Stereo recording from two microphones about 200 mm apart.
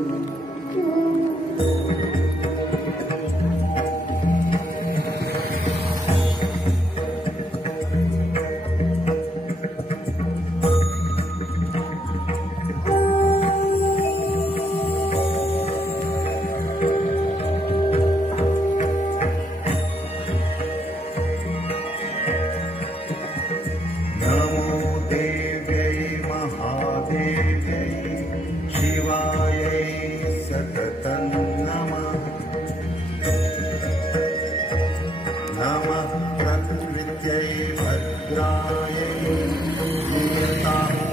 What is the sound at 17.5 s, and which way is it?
Music, 30° left (ahead or behind).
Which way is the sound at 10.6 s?
30° left (ahead or behind).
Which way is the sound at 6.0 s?
30° left (ahead or behind).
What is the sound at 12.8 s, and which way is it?
Music, 30° left (ahead or behind).